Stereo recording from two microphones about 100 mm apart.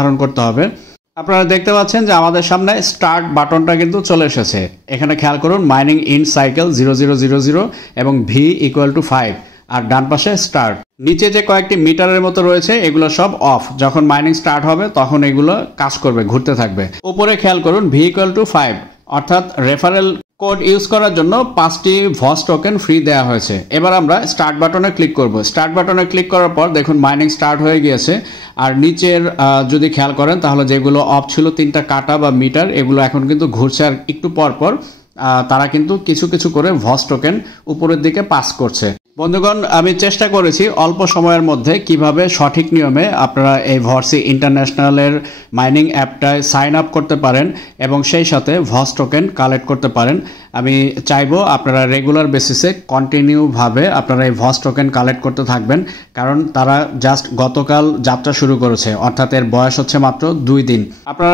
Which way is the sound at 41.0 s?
35° left (ahead or behind).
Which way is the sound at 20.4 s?
45° left (ahead or behind).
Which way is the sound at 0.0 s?
35° left (ahead or behind).